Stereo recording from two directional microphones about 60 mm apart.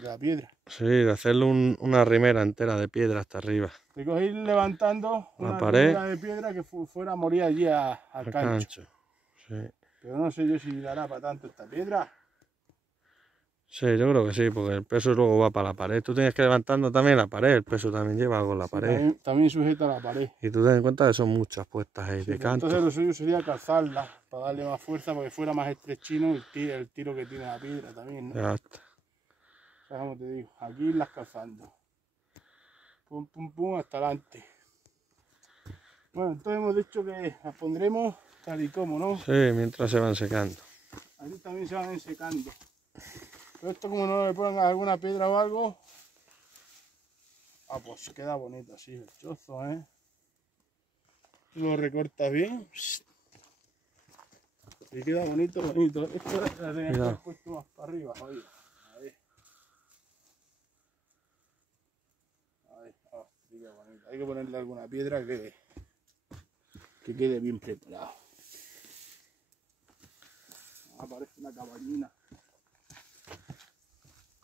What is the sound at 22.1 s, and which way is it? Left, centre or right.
Speech, right.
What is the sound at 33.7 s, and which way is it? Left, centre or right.
Speech, right.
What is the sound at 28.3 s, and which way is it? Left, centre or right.
Speech, centre.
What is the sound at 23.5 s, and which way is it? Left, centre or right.
Speech, right.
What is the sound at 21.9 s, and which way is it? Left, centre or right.
Speech, right.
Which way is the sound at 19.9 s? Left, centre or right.
Right.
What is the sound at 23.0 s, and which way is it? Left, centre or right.
Speech, right.